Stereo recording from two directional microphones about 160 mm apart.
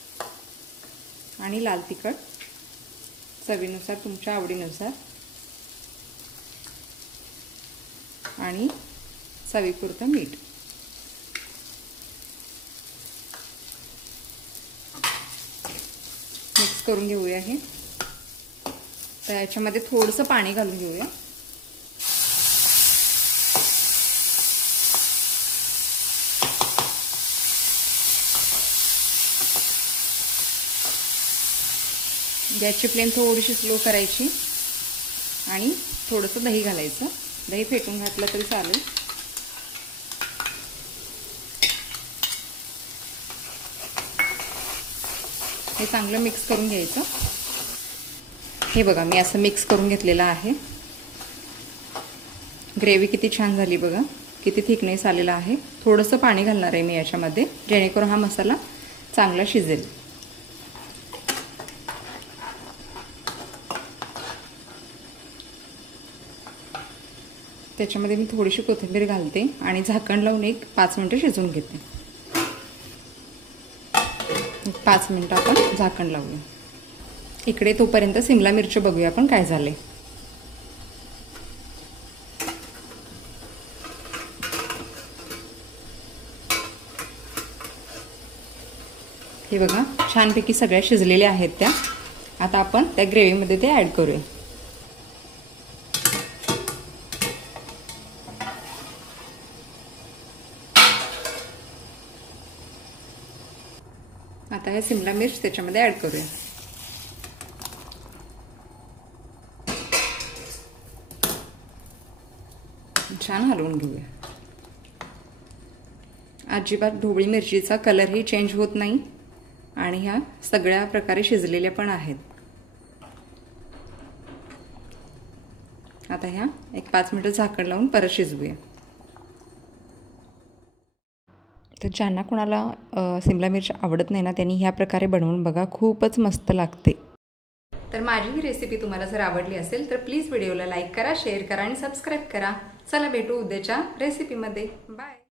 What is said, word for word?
आणि लाल तिखट चवीनुसार, तुमच्या आवडीनुसार, आणि चवीपुरतं मीठ. मिक्स करून घेऊया हे. तर याच्यामध्ये थोडंसं पाणी घालून घेऊया. गॅसची फ्लेम थोडीशी स्लो करायची आणि थोडंसं दही घालायचं. दही फेटून घातलं तरी चालेल. हे चांगलं मिक्स करून घ्यायचं. हे बघा मी असं मिक्स करून घेतलेलं आहे. ग्रेव्ही किती छान झाली बघा, किती थिकनेस आलेला आहे. थोडंसं पाणी घालणार आहे मी याच्यामध्ये, जेणेकरून हा मसाला चांगला शिजेल. त्याच्यामध्ये मी थोडीशी कोथिंबीर घालते आणि झाकण लावून एक पाच मिनटं शिजवून घेते. पाच मिनटं आपण झाकण लावूया. इकडे तोपर्यंत सिमला मिरची बघूया आपण काय झाले. हे बघा छानपैकी सगळ्या शिजलेल्या आहेत त्या. आता आपण त्या ग्रेव्हीमध्ये ते ॲड करूया. आता हे सिमला मिर्च त्याच्यामध्ये ॲड करूया. छान हलवून घेऊया. अजिबात ढोबळी मिरचीचा कलरही चेंज होत नाही आणि ह्या सगळ्या प्रकारे शिजलेल्या पण आहेत. आता ह्या एक पाच मिनिटं झाकण लावून परत शिजवूया. तर ज्यांना कोणाला सिमला मिरची आवडत नाही ना, त्यांनी ह्या प्रकारे बनवून बघा, खूपच मस्त लागते. तर माझी ही रेसिपी तुम्हाला जर आवडली असेल तर प्लीज व्हिडिओला लाईक करा, शेअर करा आणि सबस्क्राईब करा. चला भेटू उद्याच्या रेसिपीमध्ये. बाय.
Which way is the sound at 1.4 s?
55° right (ahead or behind).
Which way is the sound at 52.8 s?
60° right (ahead or behind).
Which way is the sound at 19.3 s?
60° right (ahead or behind).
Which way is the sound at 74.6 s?
55° right (ahead or behind).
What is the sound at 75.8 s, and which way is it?
Speech, 55° right (ahead or behind).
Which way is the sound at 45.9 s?
65° right (ahead or behind).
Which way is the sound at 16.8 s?
60° right (ahead or behind).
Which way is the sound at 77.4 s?
50° right (ahead or behind).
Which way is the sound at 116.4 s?
60° right (ahead or behind).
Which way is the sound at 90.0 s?
50° right (ahead or behind).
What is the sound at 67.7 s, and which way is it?
Speech, 55° right (ahead or behind).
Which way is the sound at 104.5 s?
65° right (ahead or behind).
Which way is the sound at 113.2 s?
70° right (ahead or behind).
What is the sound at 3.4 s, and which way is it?
Speech, 50° right (ahead or behind).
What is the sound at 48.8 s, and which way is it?
A woman's voice, 60° right (ahead or behind).